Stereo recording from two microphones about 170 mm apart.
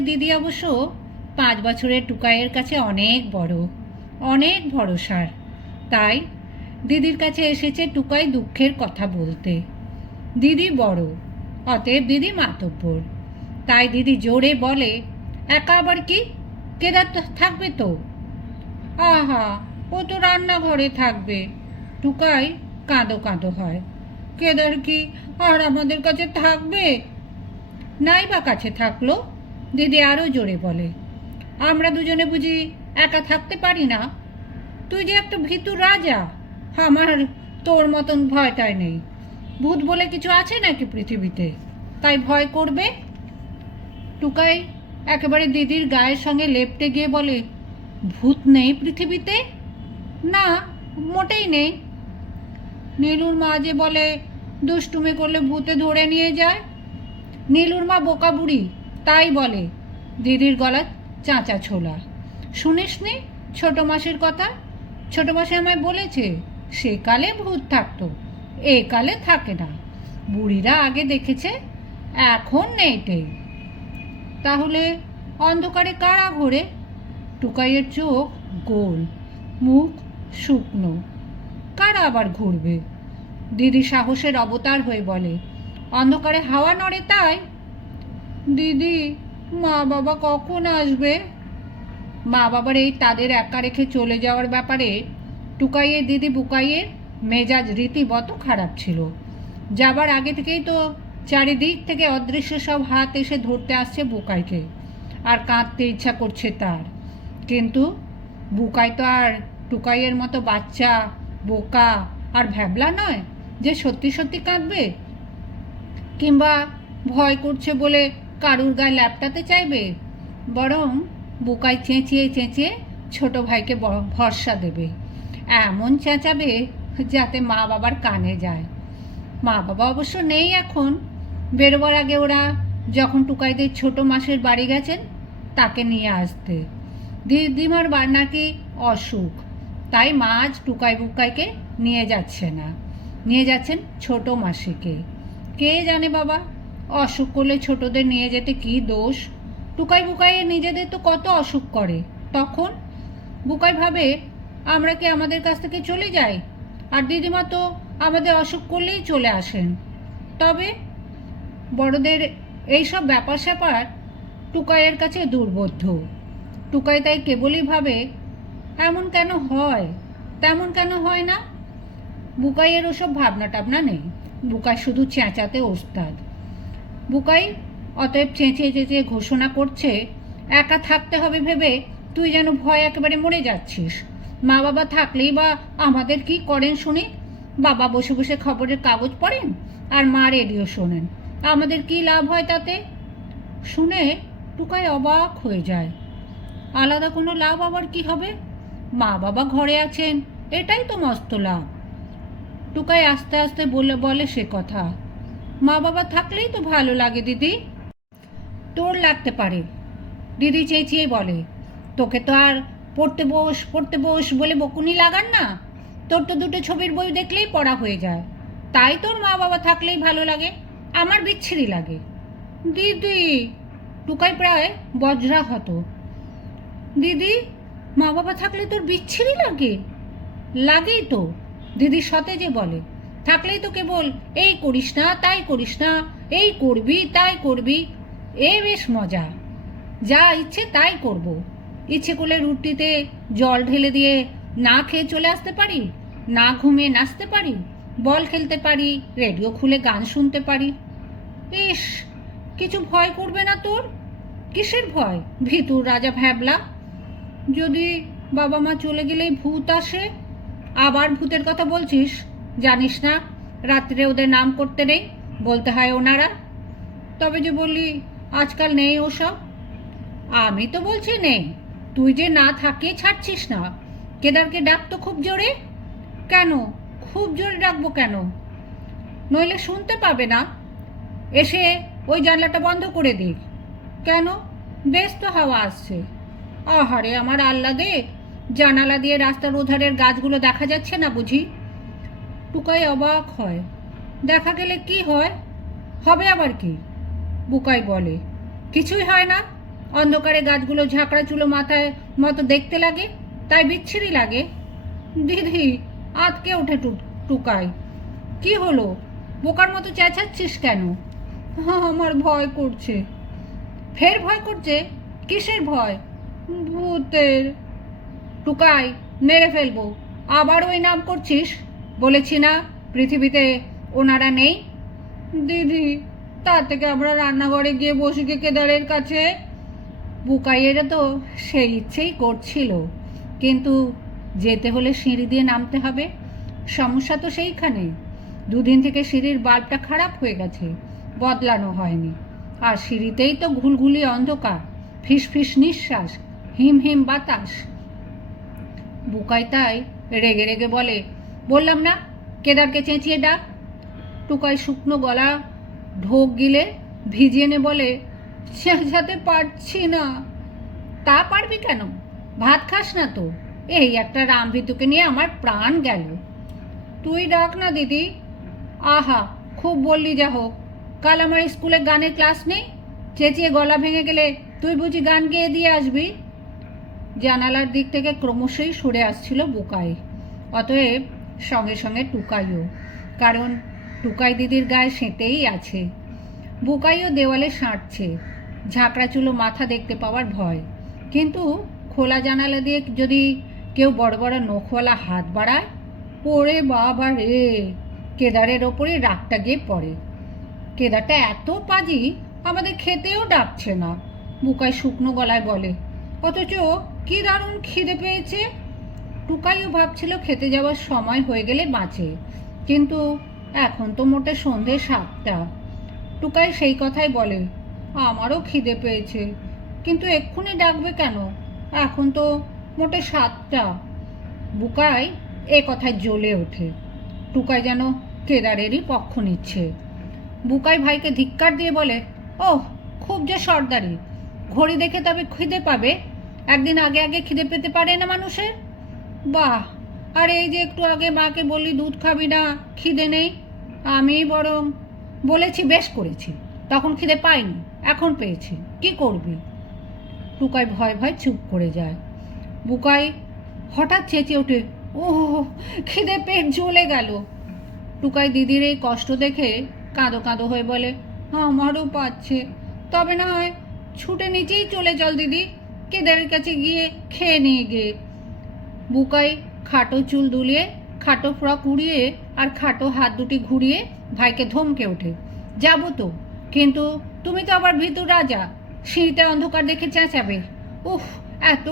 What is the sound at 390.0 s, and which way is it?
A woman's voice, 60° right (ahead or behind).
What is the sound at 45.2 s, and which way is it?
A woman's voice, 60° right (ahead or behind).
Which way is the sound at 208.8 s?
55° right (ahead or behind).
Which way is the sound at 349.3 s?
60° right (ahead or behind).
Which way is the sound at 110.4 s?
65° right (ahead or behind).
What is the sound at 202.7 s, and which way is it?
A woman's voice, 60° right (ahead or behind).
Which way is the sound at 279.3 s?
60° right (ahead or behind).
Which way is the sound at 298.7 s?
65° right (ahead or behind).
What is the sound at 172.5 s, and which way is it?
A woman's voice, 65° right (ahead or behind).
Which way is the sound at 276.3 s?
65° right (ahead or behind).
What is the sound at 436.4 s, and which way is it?
Speech, 55° right (ahead or behind).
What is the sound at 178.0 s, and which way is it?
A woman's voice, 65° right (ahead or behind).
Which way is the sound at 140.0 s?
65° right (ahead or behind).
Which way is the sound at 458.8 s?
55° right (ahead or behind).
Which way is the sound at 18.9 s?
65° right (ahead or behind).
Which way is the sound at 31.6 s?
65° right (ahead or behind).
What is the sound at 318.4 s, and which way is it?
A man's voice, 60° right (ahead or behind).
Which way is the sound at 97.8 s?
65° right (ahead or behind).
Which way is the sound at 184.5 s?
70° right (ahead or behind).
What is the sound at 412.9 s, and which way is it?
A woman's voice, 60° right (ahead or behind).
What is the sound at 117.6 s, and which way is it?
A woman's voice, 65° right (ahead or behind).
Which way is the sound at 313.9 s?
60° right (ahead or behind).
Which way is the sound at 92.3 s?
65° right (ahead or behind).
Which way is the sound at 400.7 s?
65° right (ahead or behind).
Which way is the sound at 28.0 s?
65° right (ahead or behind).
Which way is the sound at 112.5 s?
60° right (ahead or behind).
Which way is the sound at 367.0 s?
60° right (ahead or behind).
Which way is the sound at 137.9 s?
65° right (ahead or behind).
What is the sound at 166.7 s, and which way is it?
A woman's voice, 70° right (ahead or behind).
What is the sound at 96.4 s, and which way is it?
A woman's voice, 65° right (ahead or behind).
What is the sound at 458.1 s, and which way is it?
Speech, 60° right (ahead or behind).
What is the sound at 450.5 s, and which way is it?
Speech, 55° right (ahead or behind).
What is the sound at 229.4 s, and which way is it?
A woman's voice, 60° right (ahead or behind).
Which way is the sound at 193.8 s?
65° right (ahead or behind).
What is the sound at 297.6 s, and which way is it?
A woman's voice, 65° right (ahead or behind).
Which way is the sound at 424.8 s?
65° right (ahead or behind).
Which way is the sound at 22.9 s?
65° right (ahead or behind).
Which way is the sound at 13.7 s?
65° right (ahead or behind).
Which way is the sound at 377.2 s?
60° right (ahead or behind).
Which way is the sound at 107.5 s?
65° right (ahead or behind).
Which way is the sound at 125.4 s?
65° right (ahead or behind).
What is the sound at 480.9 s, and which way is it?
Gasp, 60° right (ahead or behind).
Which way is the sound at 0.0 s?
60° right (ahead or behind).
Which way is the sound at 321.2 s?
60° right (ahead or behind).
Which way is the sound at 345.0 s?
60° right (ahead or behind).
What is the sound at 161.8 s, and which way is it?
A woman's voice, 65° right (ahead or behind).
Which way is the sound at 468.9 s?
60° right (ahead or behind).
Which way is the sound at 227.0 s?
60° right (ahead or behind).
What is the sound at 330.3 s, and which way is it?
A woman's voice, 60° right (ahead or behind).